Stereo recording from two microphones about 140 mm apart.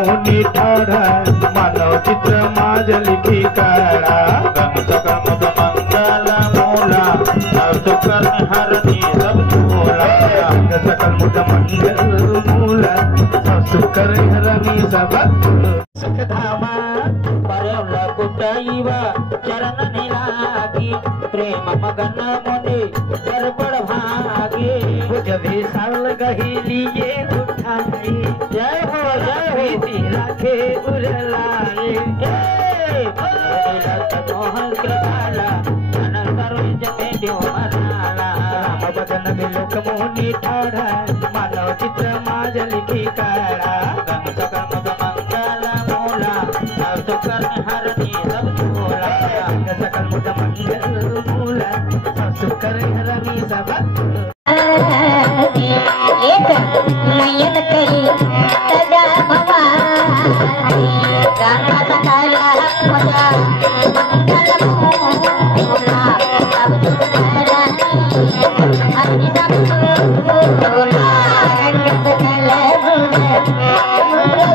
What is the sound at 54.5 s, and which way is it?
Music, 30° left (ahead or behind).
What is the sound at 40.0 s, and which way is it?
Music, 40° left (ahead or behind).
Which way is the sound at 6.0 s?
35° left (ahead or behind).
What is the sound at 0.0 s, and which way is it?
Music, 50° left (ahead or behind).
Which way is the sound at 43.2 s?
40° left (ahead or behind).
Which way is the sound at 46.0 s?
35° left (ahead or behind).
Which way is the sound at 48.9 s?
40° left (ahead or behind).